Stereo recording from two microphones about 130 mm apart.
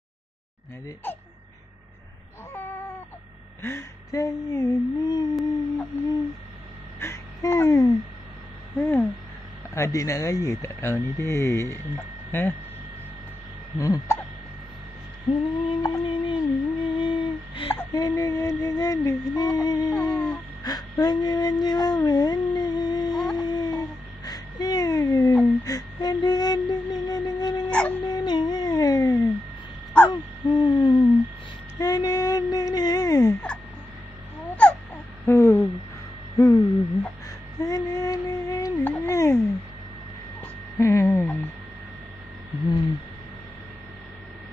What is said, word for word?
Adik. Saya ni. Ha. Ha. Adik nak raya tak tahun ni, Dek? Ha? Hmm. Ni ni ni ni ni. Ganda ganda ganda ni. Manja manja mama ni. Ya. Ganda ganda ni ganda ganda ganda ni. Hmm. Ganda ganda ni. Oh. Oh. Ganda ganda ganda. Hmm. Hmm.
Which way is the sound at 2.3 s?
20° left (ahead or behind).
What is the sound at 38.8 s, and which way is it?
Music, 20° left (ahead or behind).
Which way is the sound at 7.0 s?
20° left (ahead or behind).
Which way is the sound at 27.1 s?
30° left (ahead or behind).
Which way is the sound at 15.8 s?
35° left (ahead or behind).